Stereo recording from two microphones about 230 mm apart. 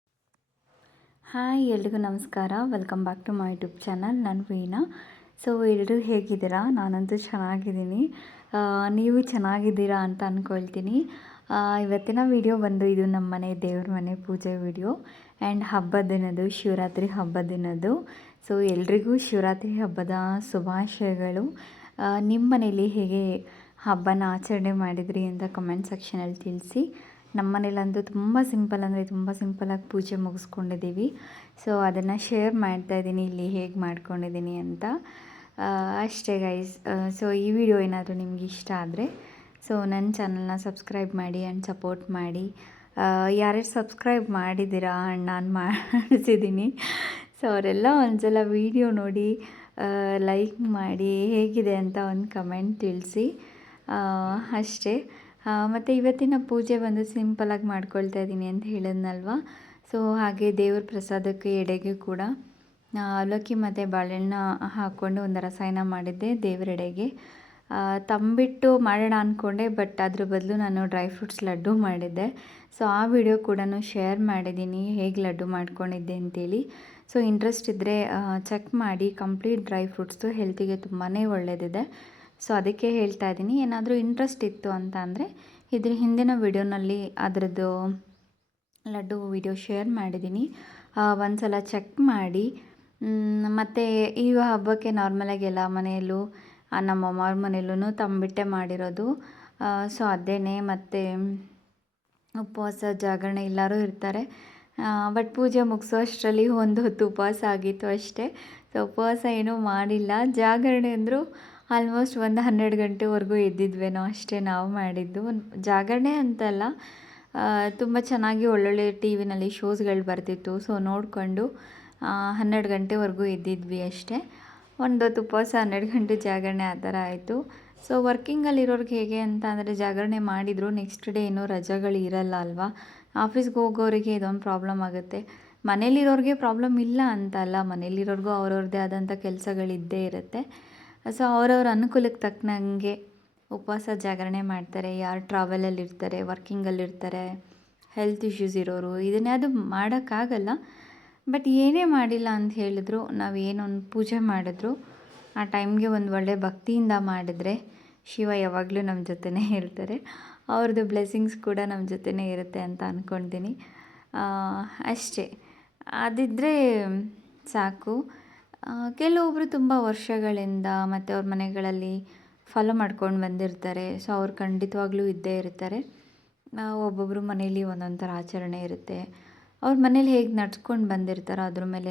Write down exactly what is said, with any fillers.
Hi ಎಲ್ರಿಗೂ ನಮಸ್ಕಾರ. Welcome back to my YouTube channel. ನಾನು ವೀಣಾ. ಸೊ ಎಲ್ಲರೂ ಹೇಗಿದ್ದೀರಾ? ನಾನಂತೂ ಚೆನ್ನಾಗಿದ್ದೀನಿ. ನೀವು ಚೆನ್ನಾಗಿದ್ದೀರಾ ಅಂತ ಅಂದ್ಕೊಳ್ತೀನಿ. ಇವತ್ತಿನ ವಿಡಿಯೋ ಬಂದು ಇದು ನಮ್ಮ ಮನೆ ದೇವ್ರ ಮನೆ ಪೂಜೆ ವಿಡಿಯೋ ಆ್ಯಂಡ್ ಹಬ್ಬದ ದಿನದ್ದು, ಶಿವರಾತ್ರಿ ಹಬ್ಬದ ದಿನದ್ದು. ಸೊ ಎಲ್ರಿಗೂ ಶಿವರಾತ್ರಿ ಹಬ್ಬದ ಶುಭಾಶಯಗಳು. ನಿಮ್ಮ ಮನೇಲಿ ಹೇಗೆ ಹಬ್ಬನ ಆಚರಣೆ ಮಾಡಿದ್ರಿ ಅಂತ ಕಮೆಂಟ್ ಸೆಕ್ಷನಲ್ಲಿ ತಿಳಿಸಿ. ನಮ್ಮ ಮನೇಲಂತೂ ತುಂಬ ಸಿಂಪಲ್ ಅಂದರೆ ತುಂಬ ಸಿಂಪಲಾಗಿ ಪೂಜೆ ಮುಗಿಸ್ಕೊಂಡಿದ್ದೀವಿ. ಸೊ ಅದನ್ನು ಶೇರ್ ಮಾಡ್ತಾಯಿದ್ದೀನಿ ಇಲ್ಲಿ ಹೇಗೆ ಮಾಡ್ಕೊಂಡಿದ್ದೀನಿ ಅಂತ ಅಷ್ಟೇ ಗೈಸ್. ಸೊ ಈ ವಿಡಿಯೋ ಏನಾದರೂ ನಿಮ್ಗೆ ಇಷ್ಟ ಆದರೆ ಸೊ ನನ್ನ ಚಾನಲ್ನ ಸಬ್ಸ್ಕ್ರೈಬ್ ಮಾಡಿ ಆ್ಯಂಡ್ ಸಪೋರ್ಟ್ ಮಾಡಿ. ಯಾರ್ಯಾರು ಸಬ್ಸ್ಕ್ರೈಬ್ ಮಾಡಿದ್ದೀರಾ ಆ್ಯಂಡ್ ನಾನು ಮಾಡಿಸಿದ್ದೀನಿ, ಸೊ ಅವರೆಲ್ಲ ಒಂದ್ಸಲ ವಿಡಿಯೋ ನೋಡಿ ಲೈಕ್ ಮಾಡಿ ಹೇಗಿದೆ ಅಂತ ಒಂದು ಕಮೆಂಟ್ ತಿಳಿಸಿ ಅಷ್ಟೇ. ಮತ್ತು ಇವತ್ತಿನ ಪೂಜೆ ಬಂದು ಸಿಂಪಲಾಗಿ ಮಾಡ್ಕೊಳ್ತಾ ಇದ್ದೀನಿ ಅಂತ ಹೇಳಿದ್ನಲ್ವ. ಸೊ ಹಾಗೆ ದೇವ್ರ ಪ್ರಸಾದಕ್ಕೆ ಎಡೆಗೆ ಕೂಡ ಅವಲಕ್ಕಿ ಮತ್ತು ಬಾಳೆಹಣ್ಣ ಹಾಕ್ಕೊಂಡು ಒಂದು ರಸಾಯನ ಮಾಡಿದ್ದೆ ದೇವ್ರ ಎಡೆಗೆ. ತಂಬಿಟ್ಟು ಮಾಡೋಣ ಅಂದ್ಕೊಂಡೆ, ಬಟ್ ಅದ್ರ ಬದಲು ನಾನು ಡ್ರೈ ಫ್ರೂಟ್ಸ್ ಲಡ್ಡು ಮಾಡಿದ್ದೆ. ಸೊ ಆ ವಿಡಿಯೋ ಕೂಡ ಶೇರ್ ಮಾಡಿದ್ದೀನಿ ಹೇಗೆ ಲಡ್ಡು ಮಾಡ್ಕೊಂಡಿದ್ದೆ ಅಂತೇಳಿ. ಸೊ ಇಂಟ್ರೆಸ್ಟ್ ಇದ್ದರೆ ಚೆಕ್ ಮಾಡಿ. ಕಂಪ್ಲೀಟ್ ಡ್ರೈ ಫ್ರೂಟ್ಸು ಹೆಲ್ತಿಗೆ ತುಂಬಾ ಒಳ್ಳೆಯದಿದೆ. ಸೊ ಅದಕ್ಕೆ ಹೇಳ್ತಾ ಇದ್ದೀನಿ. ಏನಾದರೂ ಇಂಟ್ರೆಸ್ಟ್ ಇತ್ತು ಅಂತ ಅಂದರೆ ಇದ್ರ ಹಿಂದಿನ ವಿಡಿಯೋನಲ್ಲಿ ಅದರದ್ದು ಲಡ್ಡು ವಿಡಿಯೋ ಶೇರ್ ಮಾಡಿದ್ದೀನಿ, ಒಂದು ಸಲ ಚೆಕ್ ಮಾಡಿ. ಮತ್ತು ಈ ಹಬ್ಬಕ್ಕೆ ನಾರ್ಮಲಾಗಿ ಎಲ್ಲ ಮನೆಯಲ್ಲೂ ನಮ್ಮ ಅಮ್ಮವ್ರ ಮನೆಯಲ್ಲೂ ತಂಬಿಟ್ಟೆ ಮಾಡಿರೋದು. ಸೊ ಅದೇನೆ. ಮತ್ತು ಉಪವಾಸ ಜಾಗರಣೆ ಎಲ್ಲರೂ ಇರ್ತಾರೆ. ಬಟ್ ಪೂಜೆ ಮುಗಿಸೋ ಅಷ್ಟರಲ್ಲಿ ಒಂದು ಹೊತ್ತು ಉಪವಾಸ ಆಗಿತ್ತು ಅಷ್ಟೇ. ಸೊ ಉಪವಾಸ ಏನೂ ಮಾಡಿಲ್ಲ. ಜಾಗರಣೆ ಅಂದರೂ ಆಲ್ಮೋಸ್ಟ್ ಒಂದು ಹನ್ನೆರಡು ಗಂಟೆವರೆಗೂ ಎದ್ದಿದ್ವೇನೋ ಅಷ್ಟೇ ನಾವು ಮಾಡಿದ್ದು. ಜಾಗರಣೆ ಅಂತಲ್ಲ, ತುಂಬ ಚೆನ್ನಾಗಿ ಒಳ್ಳೊಳ್ಳೆ ಟಿ ವಿನಲ್ಲಿ ಶೋಸ್ಗಳು ಬರ್ತಿತ್ತು. ಸೊ ನೋಡಿಕೊಂಡು ಹನ್ನೆರಡು ಗಂಟೆವರೆಗೂ ಎದ್ದಿದ್ವಿ ಅಷ್ಟೇ. ಒಂದು ಹೊತ್ತು ಉಪವಾಸ, ಹನ್ನೆರಡು ಗಂಟೆ ಜಾಗರಣೆ ಆ ಥರ ಆಯಿತು. ಸೊ ವರ್ಕಿಂಗಲ್ಲಿರೋರ್ಗೆ ಹೇಗೆ ಅಂತ ಅಂದರೆ ಜಾಗರಣೆ ಮಾಡಿದರು ನೆಕ್ಸ್ಟ್ ಡೇ ಏನೋ ರಜೆಗಳು ಇರಲ್ಲ ಅಲ್ವಾ. ಆಫೀಸ್ಗೆ ಹೋಗೋರಿಗೆ ಇದೊಂದು ಪ್ರಾಬ್ಲಮ್ ಆಗುತ್ತೆ. ಮನೇಲಿರೋರಿಗೆ ಪ್ರಾಬ್ಲಮ್ ಇಲ್ಲ ಅಂತ ಅಲ್ಲ, ಮನೇಲಿರೋರಿಗೂ ಅವ್ರವ್ರದ್ದೇ ಆದಂಥ ಕೆಲಸಗಳಿದ್ದೇ ಇರುತ್ತೆ. ಸೊ ಅವ್ರವ್ರ ಅನುಕೂಲಕ್ಕೆ ತಕ್ಕನಂಗೆ ಉಪವಾಸ ಜಾಗರಣೆ ಮಾಡ್ತಾರೆ. ಯಾರು ಟ್ರಾವೆಲಲ್ಲಿರ್ತಾರೆ, ವರ್ಕಿಂಗಲ್ಲಿರ್ತಾರೆ, ಹೆಲ್ತ್ ಇಶ್ಯೂಸ್ ಇರೋರು ಇದನ್ನೇ ಅದು ಮಾಡೋಕ್ಕಾಗಲ್ಲ. ಬಟ್ ಏನೇ ಮಾಡಿಲ್ಲ ಅಂತ ಹೇಳಿದ್ರು, ನಾವು ಏನೊಂದು ಪೂಜೆ ಮಾಡಿದ್ರು ಆ ಟೈಮ್ಗೆ ಒಂದು ಒಳ್ಳೆ ಭಕ್ತಿಯಿಂದ ಮಾಡಿದ್ರೆ ಶಿವ ಯಾವಾಗಲೂ ನಮ್ಮ ಜೊತೆನೇ ಇರ್ತಾರೆ. ಅವ್ರದ್ದು ಬ್ಲೆಸ್ಸಿಂಗ್ಸ್ ಕೂಡ ನಮ್ಮ ಜೊತೆನೇ ಇರುತ್ತೆ ಅಂತ ಅಂದ್ಕೊಳ್ತೀನಿ ಅಷ್ಟೇ. ಅದಿದ್ದರೆ ಸಾಕು. ಕೆಲವೊಬ್ಬರು ತುಂಬ ವರ್ಷಗಳಿಂದ ಮತ್ತು ಅವ್ರ ಮನೆಗಳಲ್ಲಿ ಫಾಲೋ ಮಾಡ್ಕೊಂಡು ಬಂದಿರ್ತಾರೆ. ಸೊ ಅವ್ರು ಖಂಡಿತವಾಗ್ಲೂ ಇದ್ದೇ ಇರ್ತಾರೆ. ಒಬ್ಬೊಬ್ಬರು ಮನೇಲಿ ಒಂದೊಂದು ಥರ ಆಚರಣೆ ಇರುತ್ತೆ. ಅವ್ರ ಮನೇಲಿ ಹೇಗೆ ನಡ್ಸ್ಕೊಂಡು ಬಂದಿರ್ತಾರೋ ಅದ್ರ ಮೇಲೆ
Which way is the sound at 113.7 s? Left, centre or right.
Centre.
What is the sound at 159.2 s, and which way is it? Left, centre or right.
A woman's voice, centre.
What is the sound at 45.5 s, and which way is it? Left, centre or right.
A woman's voice, centre.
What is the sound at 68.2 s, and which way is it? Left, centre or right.
A woman's voice, centre.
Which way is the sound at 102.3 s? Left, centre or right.
Centre.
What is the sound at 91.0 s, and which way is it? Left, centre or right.
A woman's voice, centre.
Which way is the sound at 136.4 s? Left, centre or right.
Centre.